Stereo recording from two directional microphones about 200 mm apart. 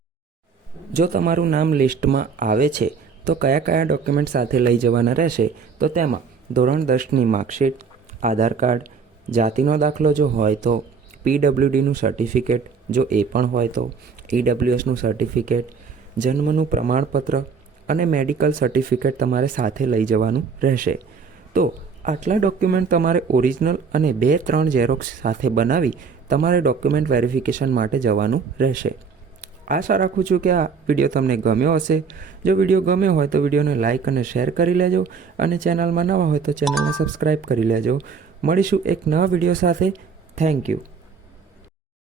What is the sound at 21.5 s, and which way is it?
Speech, 40° right (ahead or behind).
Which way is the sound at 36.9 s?
45° right (ahead or behind).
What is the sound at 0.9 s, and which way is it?
Speech, 50° right (ahead or behind).